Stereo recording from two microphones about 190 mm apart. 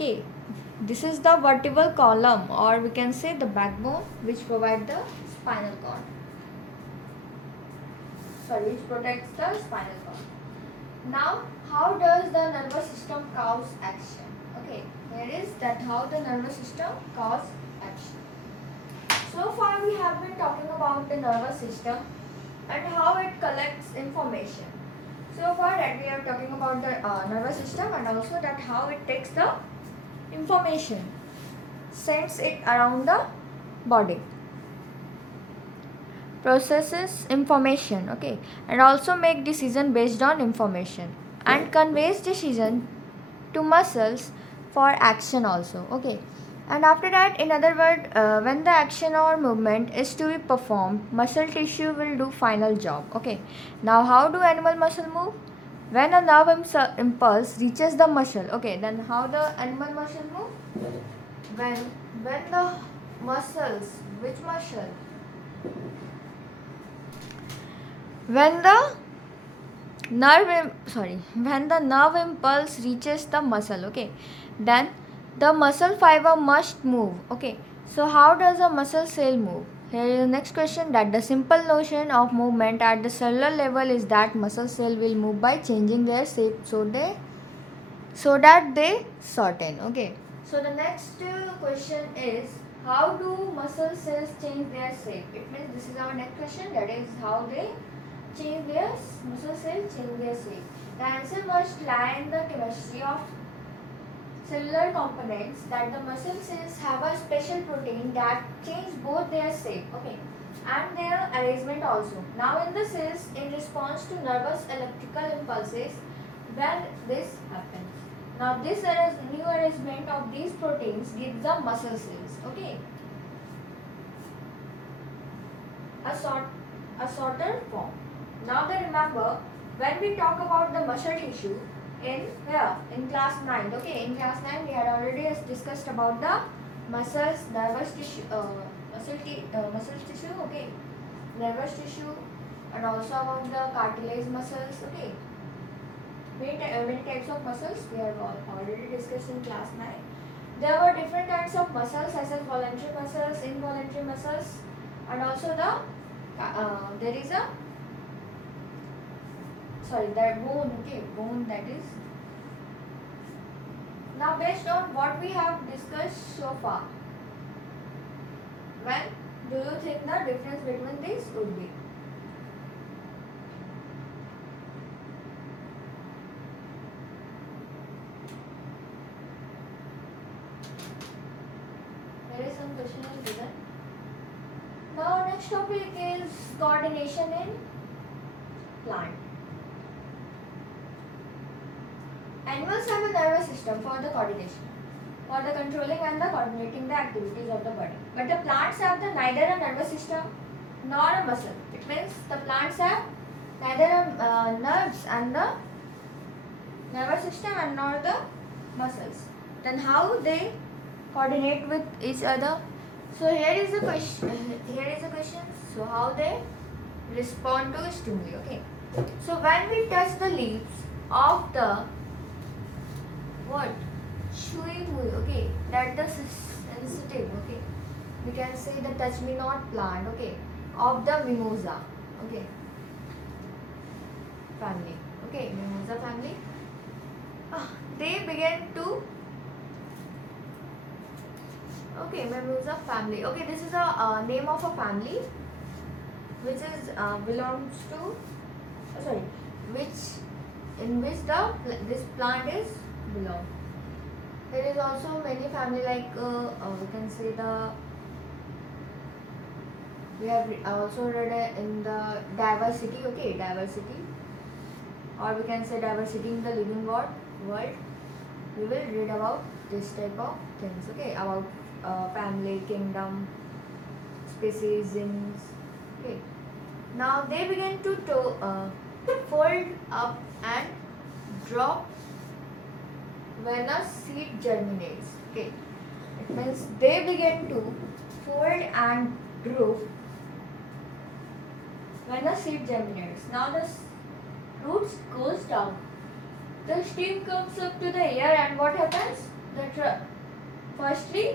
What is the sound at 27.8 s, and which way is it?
A woman's voice, 20° left (ahead or behind).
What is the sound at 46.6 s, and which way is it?
A woman's voice, 15° left (ahead or behind).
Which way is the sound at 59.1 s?
20° right (ahead or behind).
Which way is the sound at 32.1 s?
15° left (ahead or behind).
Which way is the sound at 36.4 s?
5° right (ahead or behind).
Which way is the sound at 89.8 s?
40° left (ahead or behind).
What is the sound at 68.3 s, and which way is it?
A woman's voice, 5° right (ahead or behind).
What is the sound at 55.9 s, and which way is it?
A woman's voice, 5° left (ahead or behind).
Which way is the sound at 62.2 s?
10° right (ahead or behind).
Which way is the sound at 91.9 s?
65° left (ahead or behind).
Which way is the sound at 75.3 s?
Centre (ahead or behind).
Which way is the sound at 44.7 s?
10° left (ahead or behind).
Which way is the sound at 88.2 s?
Centre (ahead or behind).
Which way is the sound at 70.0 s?
Centre (ahead or behind).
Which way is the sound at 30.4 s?
35° left (ahead or behind).